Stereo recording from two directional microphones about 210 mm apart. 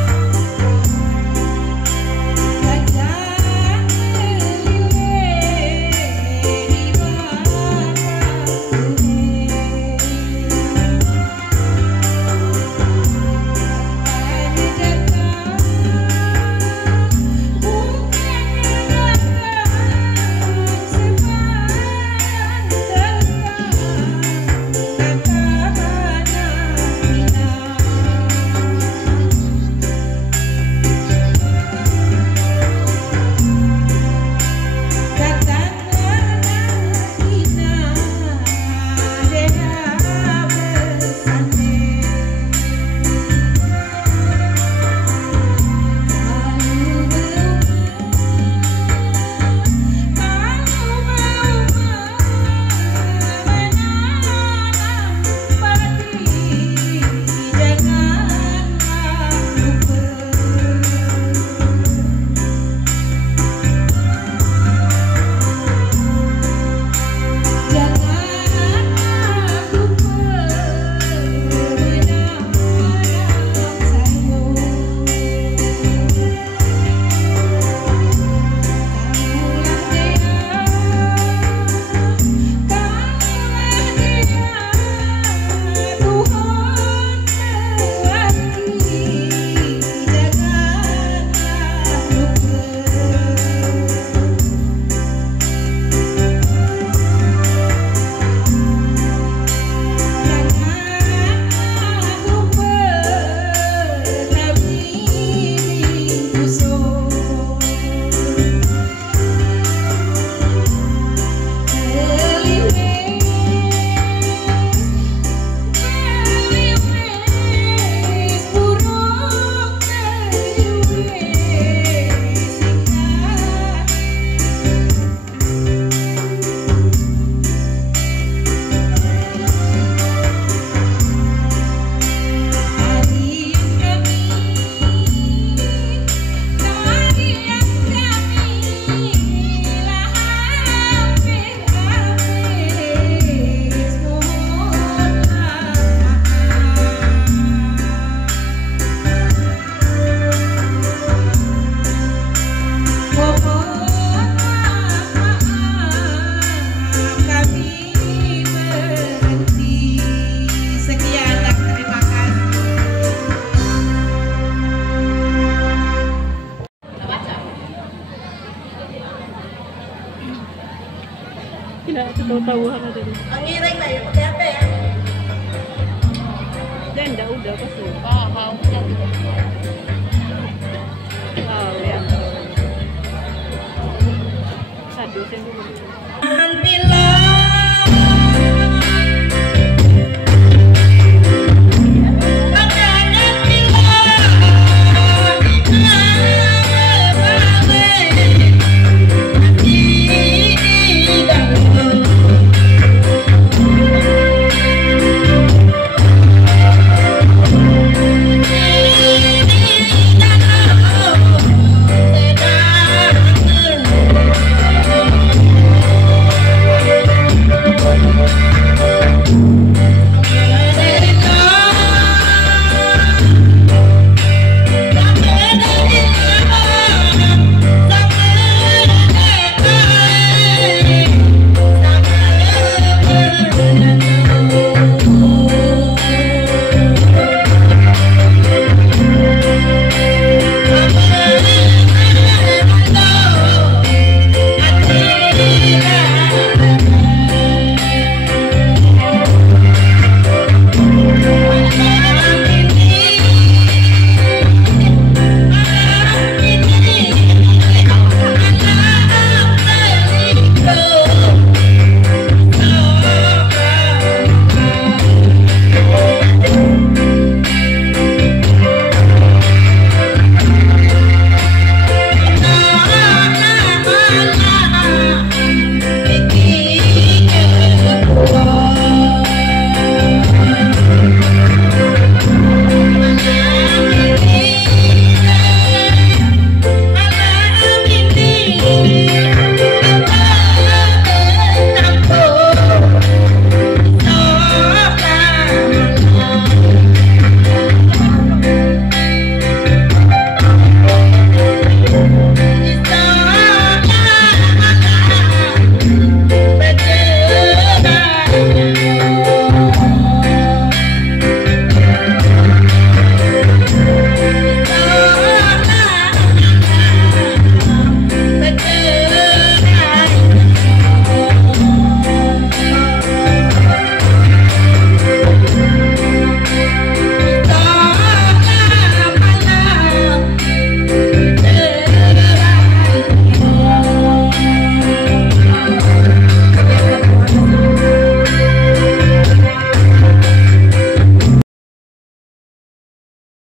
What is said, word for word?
Tahu-tahuan aja deh. Ngiring lah ya, pakai apa ya? Dan enggak udah pasti. Oh, mau udah. Oh, ya. Satu sen.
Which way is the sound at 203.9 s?
50° left (ahead or behind).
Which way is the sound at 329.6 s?
50° left (ahead or behind).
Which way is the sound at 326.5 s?
50° left (ahead or behind).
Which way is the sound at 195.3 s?
50° left (ahead or behind).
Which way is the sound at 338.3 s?
55° left (ahead or behind).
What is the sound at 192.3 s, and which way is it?
Music, 50° left (ahead or behind).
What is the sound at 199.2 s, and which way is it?
Music, 50° left (ahead or behind).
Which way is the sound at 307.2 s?
55° left (ahead or behind).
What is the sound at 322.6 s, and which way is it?
Music, 55° left (ahead or behind).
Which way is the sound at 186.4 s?
45° left (ahead or behind).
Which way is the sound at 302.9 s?
55° left (ahead or behind).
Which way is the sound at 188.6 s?
50° left (ahead or behind).